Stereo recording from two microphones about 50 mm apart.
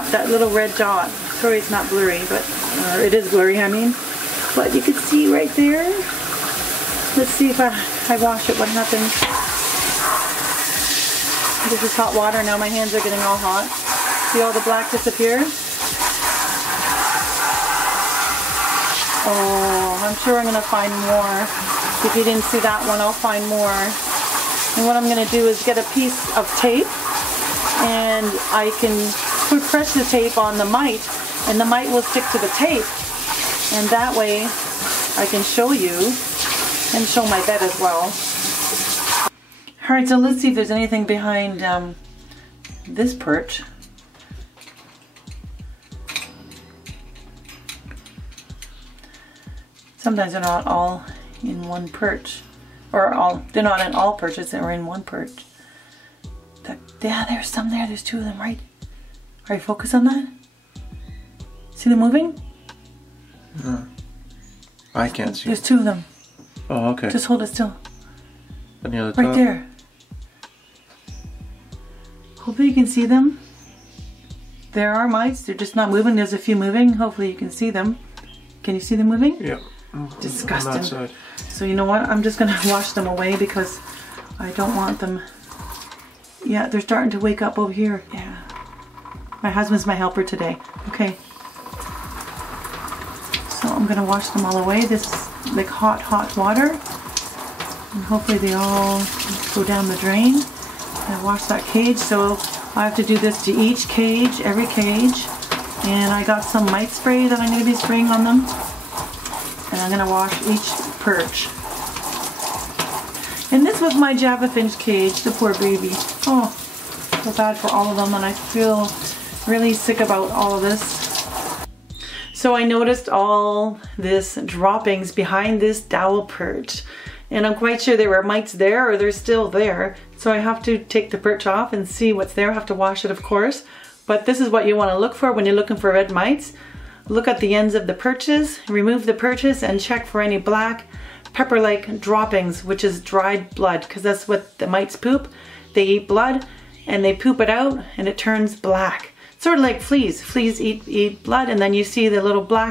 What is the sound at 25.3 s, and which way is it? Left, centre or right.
Speech, right.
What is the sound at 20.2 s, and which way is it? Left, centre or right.
Speech, right.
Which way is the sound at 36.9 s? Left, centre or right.
Centre.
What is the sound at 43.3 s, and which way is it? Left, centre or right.
Speech, right.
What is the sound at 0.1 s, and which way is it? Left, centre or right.
Speech, right.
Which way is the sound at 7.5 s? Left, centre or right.
Right.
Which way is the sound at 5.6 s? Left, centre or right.
Right.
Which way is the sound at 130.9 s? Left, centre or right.
Centre.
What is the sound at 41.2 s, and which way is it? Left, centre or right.
Speech, right.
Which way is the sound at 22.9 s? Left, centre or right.
Right.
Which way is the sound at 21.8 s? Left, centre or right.
Centre.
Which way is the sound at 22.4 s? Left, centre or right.
Centre.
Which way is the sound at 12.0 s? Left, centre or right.
Right.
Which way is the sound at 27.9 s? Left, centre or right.
Right.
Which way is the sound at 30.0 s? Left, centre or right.
Right.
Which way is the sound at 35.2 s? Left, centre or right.
Right.